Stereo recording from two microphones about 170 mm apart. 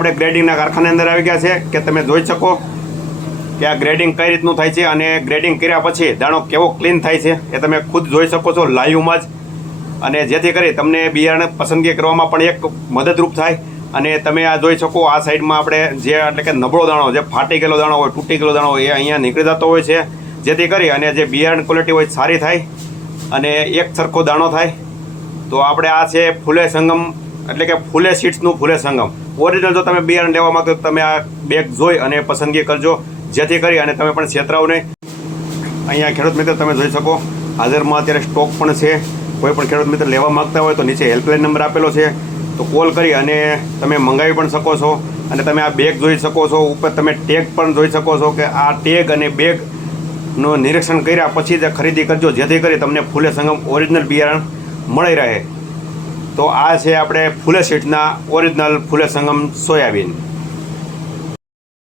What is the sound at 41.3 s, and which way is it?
A man's voice, 15° left (ahead or behind).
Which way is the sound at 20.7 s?
10° left (ahead or behind).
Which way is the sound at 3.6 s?
10° left (ahead or behind).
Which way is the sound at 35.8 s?
15° left (ahead or behind).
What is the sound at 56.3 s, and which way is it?
A man's voice, 15° left (ahead or behind).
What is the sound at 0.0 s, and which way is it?
Speech, 10° left (ahead or behind).